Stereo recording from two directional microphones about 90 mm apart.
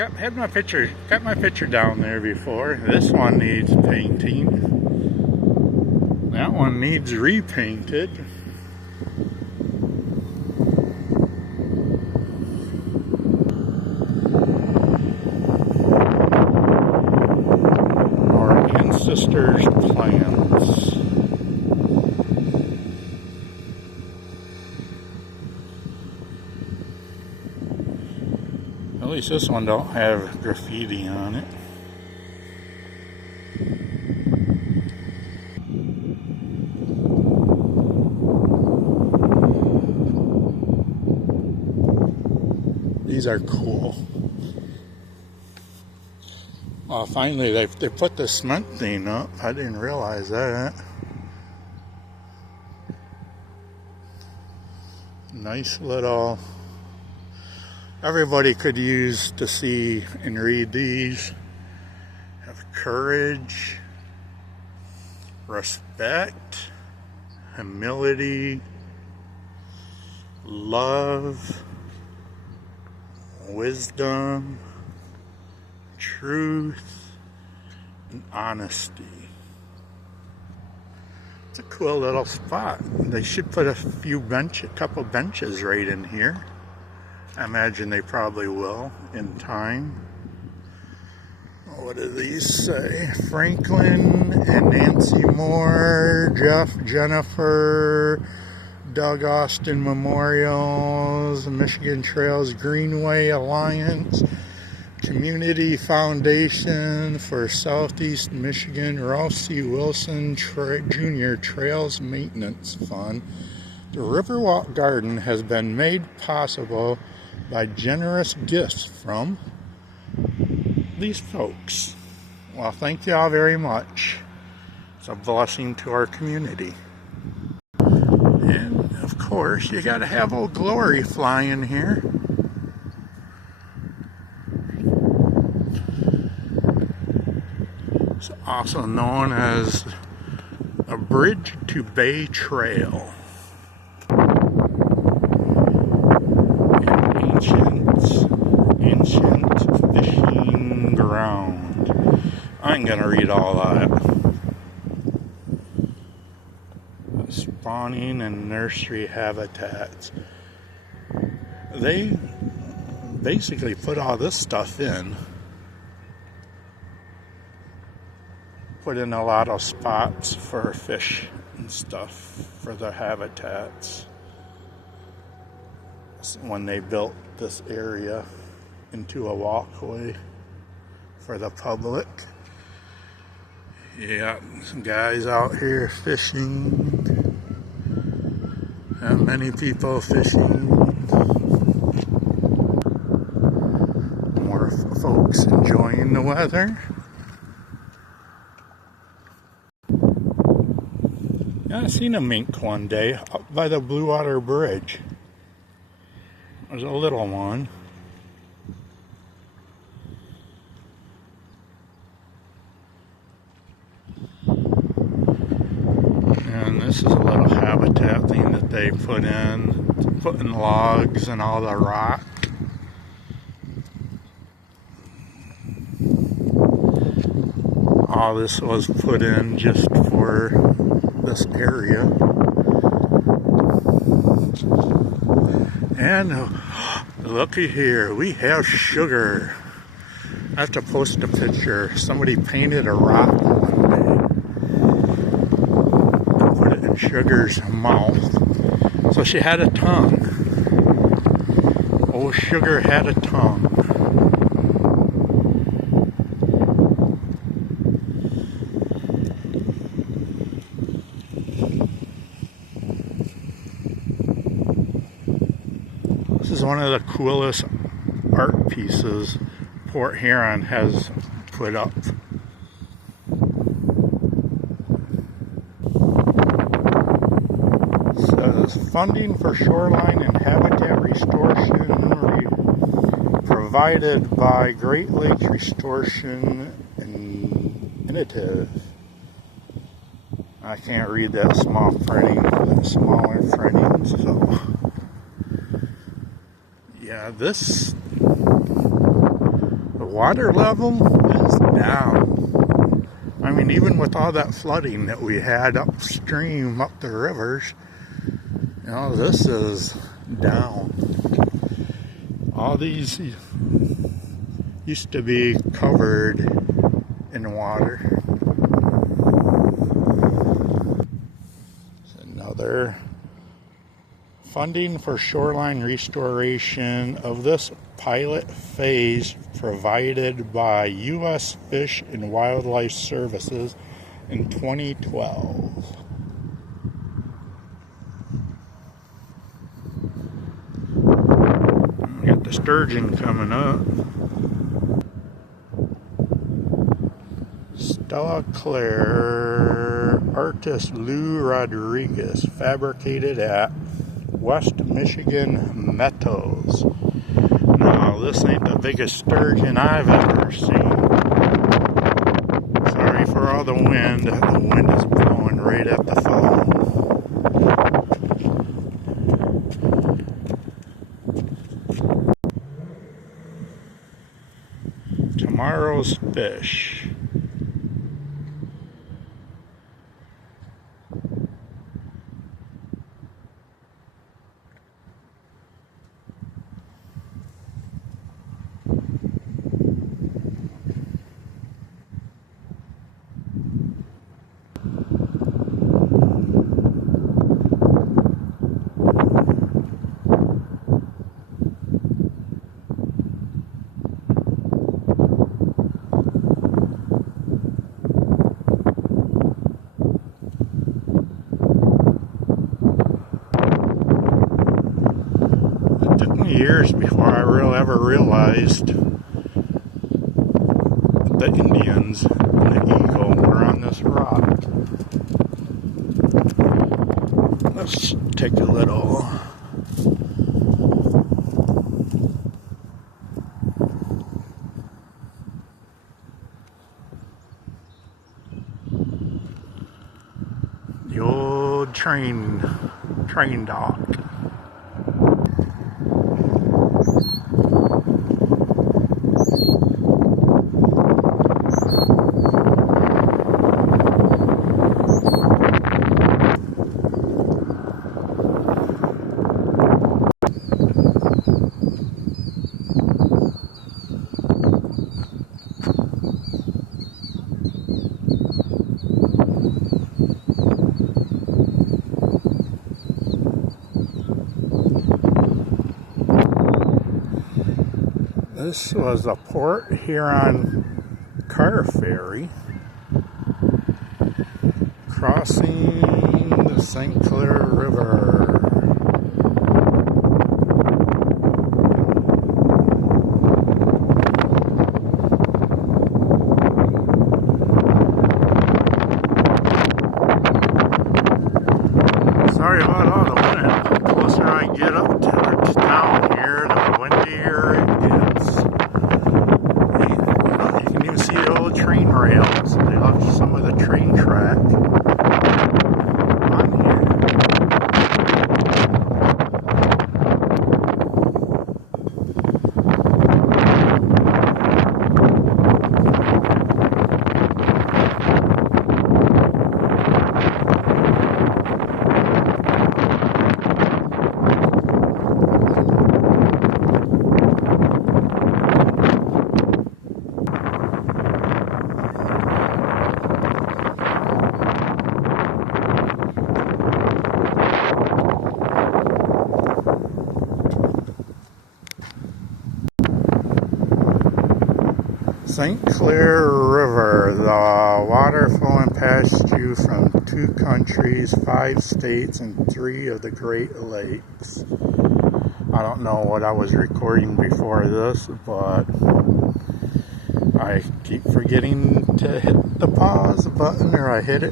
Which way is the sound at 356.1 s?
Centre (ahead or behind).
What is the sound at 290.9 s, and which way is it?
Speech, 50° right (ahead or behind).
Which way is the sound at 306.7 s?
45° right (ahead or behind).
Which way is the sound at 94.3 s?
35° right (ahead or behind).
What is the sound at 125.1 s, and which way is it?
Speech, 30° right (ahead or behind).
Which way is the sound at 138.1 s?
20° right (ahead or behind).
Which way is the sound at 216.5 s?
10° right (ahead or behind).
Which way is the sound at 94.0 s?
60° right (ahead or behind).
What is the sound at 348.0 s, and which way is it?
Speech, 25° right (ahead or behind).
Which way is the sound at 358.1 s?
5° right (ahead or behind).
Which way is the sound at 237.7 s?
35° right (ahead or behind).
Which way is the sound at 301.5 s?
35° right (ahead or behind).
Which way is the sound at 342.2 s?
Centre (ahead or behind).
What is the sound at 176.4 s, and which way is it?
Speech, 30° right (ahead or behind).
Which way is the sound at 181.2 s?
35° right (ahead or behind).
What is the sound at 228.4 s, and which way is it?
Speech, 30° right (ahead or behind).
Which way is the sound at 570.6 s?
25° right (ahead or behind).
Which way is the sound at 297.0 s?
30° right (ahead or behind).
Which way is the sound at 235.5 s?
25° right (ahead or behind).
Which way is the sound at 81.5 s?
35° right (ahead or behind).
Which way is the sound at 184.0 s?
20° right (ahead or behind).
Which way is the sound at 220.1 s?
15° right (ahead or behind).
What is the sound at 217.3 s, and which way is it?
Speech, 5° right (ahead or behind).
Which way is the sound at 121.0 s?
20° right (ahead or behind).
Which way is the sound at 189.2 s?
30° right (ahead or behind).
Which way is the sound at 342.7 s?
15° left (ahead or behind).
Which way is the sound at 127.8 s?
Centre (ahead or behind).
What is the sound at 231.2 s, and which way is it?
Speech, 45° right (ahead or behind).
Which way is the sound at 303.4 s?
30° right (ahead or behind).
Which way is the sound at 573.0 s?
35° right (ahead or behind).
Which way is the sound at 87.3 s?
25° right (ahead or behind).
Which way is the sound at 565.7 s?
35° right (ahead or behind).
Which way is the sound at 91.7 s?
40° right (ahead or behind).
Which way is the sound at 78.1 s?
20° right (ahead or behind).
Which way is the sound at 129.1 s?
35° right (ahead or behind).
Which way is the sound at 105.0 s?
45° right (ahead or behind).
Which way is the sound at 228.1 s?
20° right (ahead or behind).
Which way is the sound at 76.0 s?
25° right (ahead or behind).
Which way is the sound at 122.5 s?
40° right (ahead or behind).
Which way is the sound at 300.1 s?
40° right (ahead or behind).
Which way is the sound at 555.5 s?
40° right (ahead or behind).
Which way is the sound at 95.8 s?
45° right (ahead or behind).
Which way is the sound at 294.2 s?
20° right (ahead or behind).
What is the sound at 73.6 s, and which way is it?
Speech, 25° right (ahead or behind).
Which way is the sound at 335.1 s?
90° right.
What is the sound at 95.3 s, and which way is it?
Speech, 55° right (ahead or behind).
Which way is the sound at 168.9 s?
25° right (ahead or behind).